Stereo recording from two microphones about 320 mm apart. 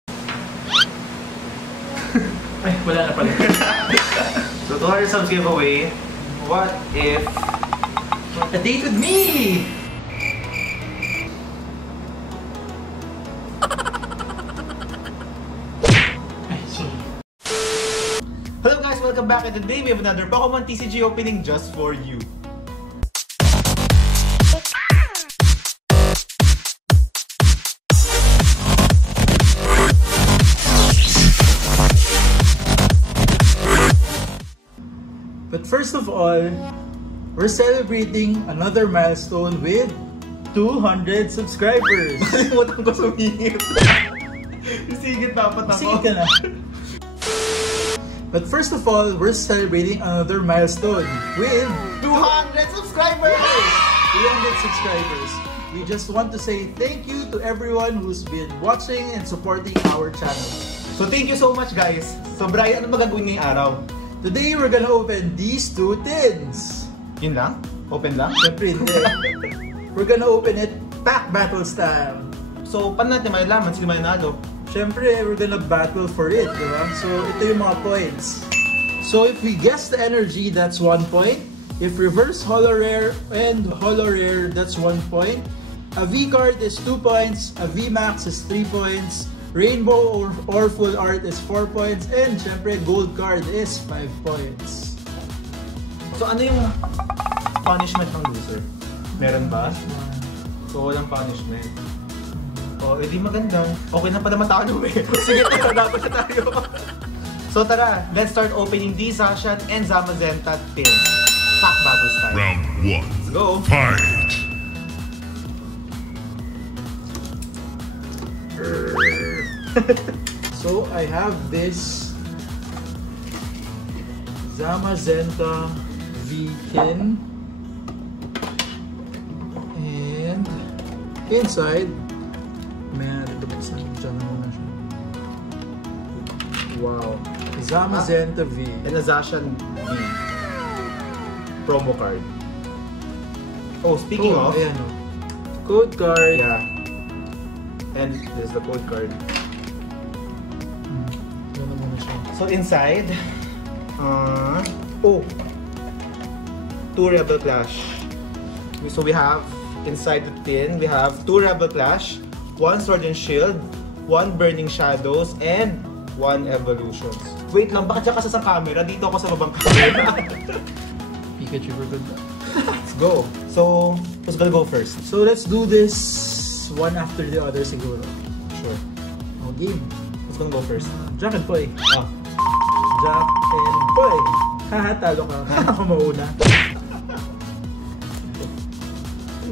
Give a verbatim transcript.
Ay, wala na pala. So two hundred subs giveaway. What if a date with me? Hello guys, welcome back, and today we have another Pokemon T C G opening just for you. But first of all, we're celebrating another milestone with two hundred subscribers. Nakalimutan ko sumingit. Isigit dapat ako. Isigit ka na. But first of all, we're celebrating another milestone with two hundred subscribers! two hundred subscribers. We just want to say thank you to everyone who's been watching and supporting our channel. So thank you so much guys. So Brian, ano magagawin ngayong araw? Today, we're gonna open these two tins. Yun lang? Open lang? Siyempre hindi. We're gonna open it pack battle style. So, paano natin malalaman sino may nanalo? Siyempre, we're gonna battle for it, diba? So, ito yung mga points. So, if we guess the energy, that's one point. If reverse holo rare and holo rare, that's one point. A V card is two points. A V max is three points. Rainbow or, or full art is four points. And siyempre, gold card is five points. So, ano yung punishment ng loser? Meron ba? So, walang punishment. Oh, edi maganda. Okay na pala matalo eh. Sige, tara na tayo. So tara, let's start opening these Zacian and Zamazenta pins. Pack battle style. Round one. Let's go. Fight! So I have this Zamazenta V tin. And inside, wow, Zamazenta V and a Zacian V promo card. Oh, speaking oh, of, ayan, oh. Code card. Yeah, and there's the code card. Hmm. So inside, uh, oh, two Rebel Clash. So we have inside the tin, we have two Rebel Clash, one Sword and Shield, one Burning Shadows, and one Evolutions. Wait lang, bakit siya kasi sa camera? Dito ako sa babang camera. Pikachu, we're good. Let's go. So, who's gonna go first? So, let's do this one after the other siguro. Sure. Oh, game. Who's gonna go first? Uh, Jack and Poy. Ah. Jack and Poy. Haha, talo ka. Ako mauna.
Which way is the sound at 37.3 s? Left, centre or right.
Centre.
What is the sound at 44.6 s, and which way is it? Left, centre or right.
Music, centre.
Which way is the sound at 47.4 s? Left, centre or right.
Centre.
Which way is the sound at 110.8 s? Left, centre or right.
Centre.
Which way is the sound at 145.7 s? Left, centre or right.
Centre.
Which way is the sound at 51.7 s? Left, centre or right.
Centre.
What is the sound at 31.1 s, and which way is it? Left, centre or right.
Music, centre.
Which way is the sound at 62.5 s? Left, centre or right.
Centre.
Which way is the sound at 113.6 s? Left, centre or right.
Centre.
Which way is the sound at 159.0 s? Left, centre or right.
Centre.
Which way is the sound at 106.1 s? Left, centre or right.
Centre.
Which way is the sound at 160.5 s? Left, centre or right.
Centre.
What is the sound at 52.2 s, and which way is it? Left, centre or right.
Music, centre.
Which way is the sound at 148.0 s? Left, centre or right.
Centre.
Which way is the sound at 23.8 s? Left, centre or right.
Centre.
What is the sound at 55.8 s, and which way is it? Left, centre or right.
Speech, centre.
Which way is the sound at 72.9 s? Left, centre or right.
Centre.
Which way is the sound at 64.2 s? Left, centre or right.
Centre.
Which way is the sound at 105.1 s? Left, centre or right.
Centre.